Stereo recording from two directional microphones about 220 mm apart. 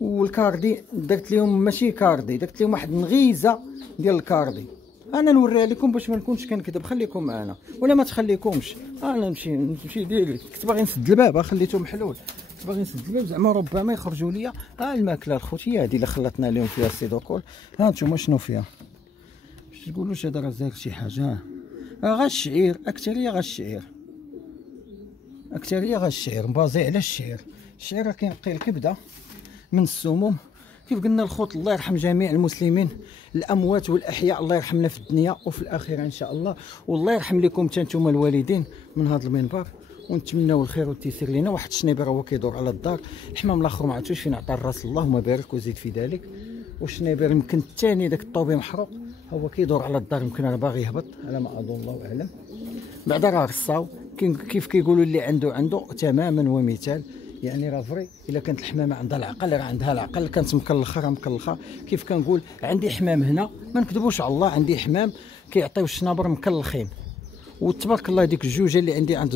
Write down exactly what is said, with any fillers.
والكاردي درت لهم ماشي كاردي، درت لهم واحد النغيزه ديال الكاردي. انا نوريها لكم باش ما نكونش كنكذب، خليكم معنا ولا ما تخليكمش. انا نمشي نمشي ديريكت. كنت باغي نسد الباب خليته محلول، كنت باغي نسد الباب زعما ربما يخرجوا لي. ها الماكله الخوتيه هذه اللي خلطنا لهم فيها السيدوكول. ها نتوما شنو فيها؟ باش تقولوش هذا راه زاير شي حاجه. ها غير الشعير، اكثريه غير الشعير، اكثريه غير الشعير، مبازي على الشعير. الشعير راه كينقي الكبده من السموم. كيف قلنا الخوت الله يرحم جميع المسلمين، الاموات والاحياء الله يرحمنا في الدنيا وفي الاخره ان شاء الله، والله يرحم لكم حتى نتوما الوالدين من هذا المنبر، ونتمناو الخير والتيسير لينا. واحد الشنيبر هو كيدور على الدار، الحمام الاخر ما عرفتوش فين عطى الراس، اللهم بارك وزيد في ذلك. والشنيبر يمكن الثاني داك الطوبي محروق هو كيدور على الدار، يمكن راه باغي يهبط على ما اظن، الله اعلم. بعدا راه رصاو كيف كيقولوا اللي عنده عنده تماما ومثال، يعني راه فري. الا كانت الحمامه عندها العقل راه عندها العقل، كانت مكلخه راه مكلخه. كيف كنقول عندي حمام هنا ما نكذبوش على الله، عندي حمام كيعطيو الشنابر مكلخين، وتبارك الله ديك الجوجه اللي عندي عند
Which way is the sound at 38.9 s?
25° left (ahead or behind).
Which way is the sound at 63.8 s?
10° left (ahead or behind).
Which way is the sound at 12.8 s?
40° right (ahead or behind).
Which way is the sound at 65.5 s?
5° left (ahead or behind).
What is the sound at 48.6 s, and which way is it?
Speech, 30° left (ahead or behind).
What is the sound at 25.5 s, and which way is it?
Speech, 5° left (ahead or behind).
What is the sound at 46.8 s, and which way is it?
Speech, 30° left (ahead or behind).